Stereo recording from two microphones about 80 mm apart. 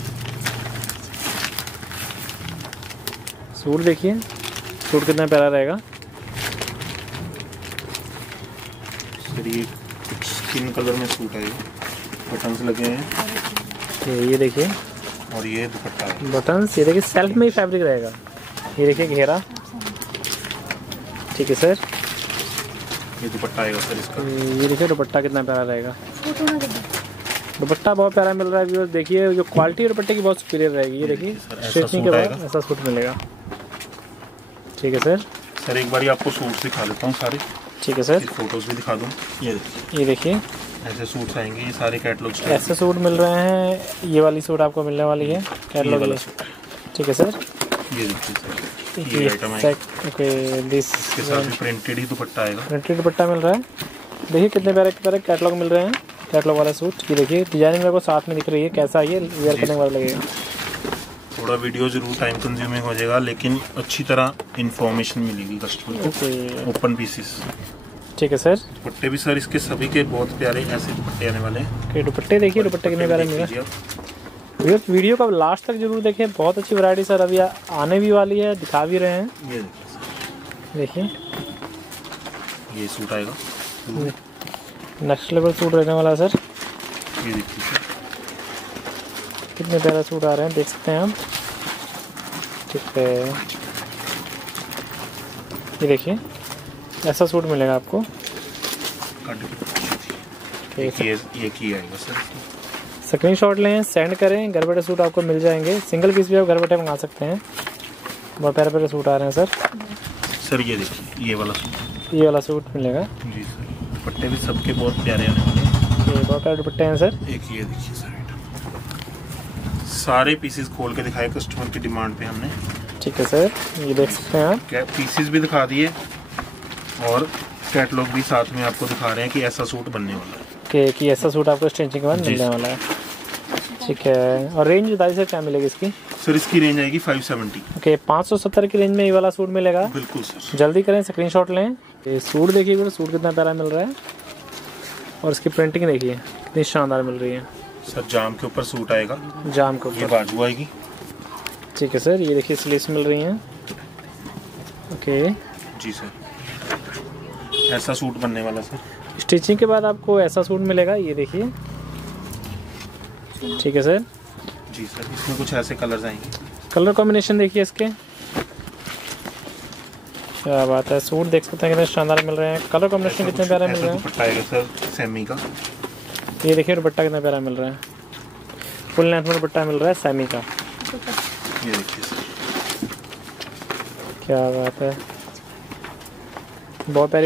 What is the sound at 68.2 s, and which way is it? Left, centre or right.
Speech, centre.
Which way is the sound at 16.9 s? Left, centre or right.
Right.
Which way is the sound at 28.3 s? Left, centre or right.
Right.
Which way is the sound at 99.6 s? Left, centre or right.
Right.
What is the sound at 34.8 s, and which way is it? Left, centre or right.
Speech, right.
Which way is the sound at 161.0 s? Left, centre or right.
Right.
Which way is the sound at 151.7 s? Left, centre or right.
Right.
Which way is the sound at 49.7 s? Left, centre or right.
Right.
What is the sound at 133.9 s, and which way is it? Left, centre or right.
Speech, centre.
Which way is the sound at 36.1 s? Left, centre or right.
Right.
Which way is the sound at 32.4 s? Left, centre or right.
Right.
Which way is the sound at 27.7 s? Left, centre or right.
Right.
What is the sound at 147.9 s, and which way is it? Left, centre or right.
Speech, centre.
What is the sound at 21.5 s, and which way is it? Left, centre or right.
Speech, right.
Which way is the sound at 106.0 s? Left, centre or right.
Centre.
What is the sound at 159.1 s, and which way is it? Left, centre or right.
Speech, right.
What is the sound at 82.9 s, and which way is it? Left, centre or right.
Speech, centre.